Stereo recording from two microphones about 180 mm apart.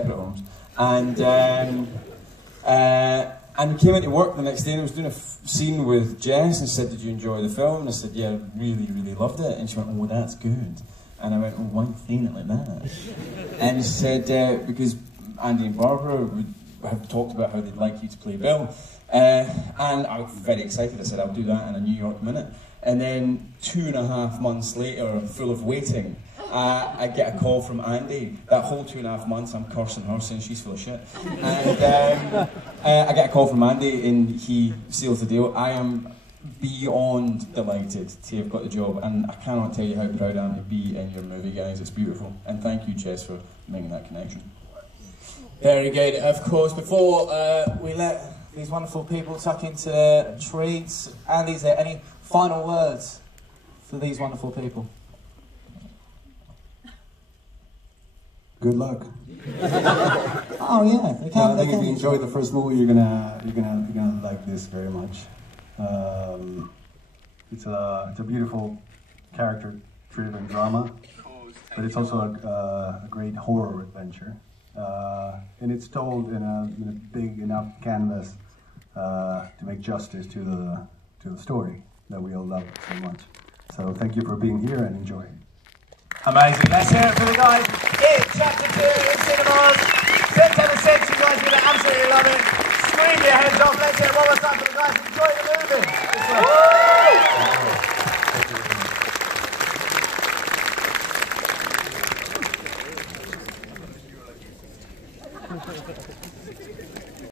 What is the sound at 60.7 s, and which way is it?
A man's voice, 25° right (ahead or behind).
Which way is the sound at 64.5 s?
35° right (ahead or behind).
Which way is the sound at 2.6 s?
30° right (ahead or behind).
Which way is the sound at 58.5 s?
25° right (ahead or behind).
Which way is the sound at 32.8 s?
35° right (ahead or behind).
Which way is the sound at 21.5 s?
40° right (ahead or behind).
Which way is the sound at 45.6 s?
35° right (ahead or behind).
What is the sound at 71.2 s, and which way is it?
Speech, 45° right (ahead or behind).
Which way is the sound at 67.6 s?
35° right (ahead or behind).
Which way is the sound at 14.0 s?
30° right (ahead or behind).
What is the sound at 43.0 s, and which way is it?
A man's voice, 35° right (ahead or behind).